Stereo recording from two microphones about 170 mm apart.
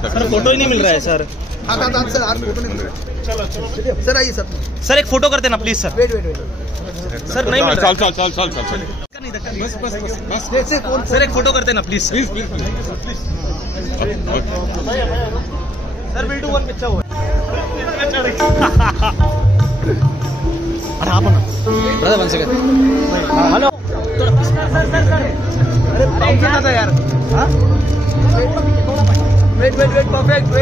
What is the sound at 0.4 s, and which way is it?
Speech, 45° left (ahead or behind).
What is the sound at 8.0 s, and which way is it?
Speech, 40° left (ahead or behind).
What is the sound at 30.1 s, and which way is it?
Speech, 10° left (ahead or behind).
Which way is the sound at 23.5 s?
25° right (ahead or behind).